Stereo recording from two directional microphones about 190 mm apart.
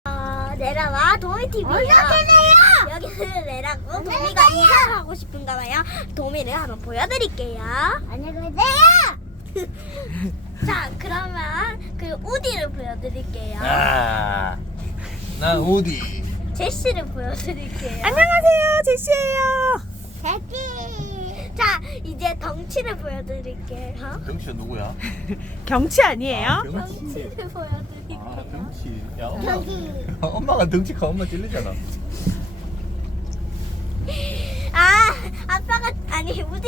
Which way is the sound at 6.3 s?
20° left (ahead or behind).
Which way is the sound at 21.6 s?
Centre (ahead or behind).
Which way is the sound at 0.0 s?
5° left (ahead or behind).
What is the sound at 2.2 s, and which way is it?
Children playing, 40° right (ahead or behind).